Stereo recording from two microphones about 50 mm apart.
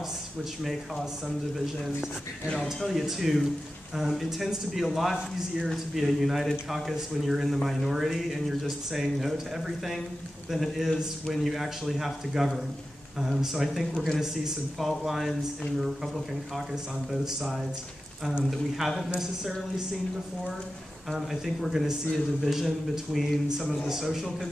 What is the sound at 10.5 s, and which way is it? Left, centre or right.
Speech, centre.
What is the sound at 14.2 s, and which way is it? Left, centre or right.
A man's voice, centre.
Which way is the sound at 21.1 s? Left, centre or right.
Centre.